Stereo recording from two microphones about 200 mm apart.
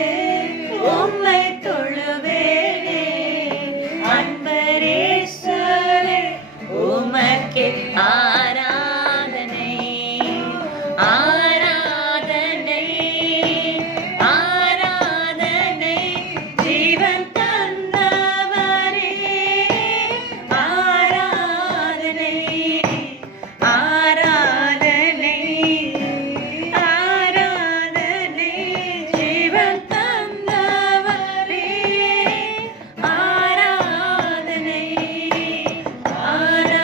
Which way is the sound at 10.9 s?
20° left (ahead or behind).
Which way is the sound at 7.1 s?
20° left (ahead or behind).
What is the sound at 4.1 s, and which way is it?
Music, 20° left (ahead or behind).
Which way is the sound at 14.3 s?
20° left (ahead or behind).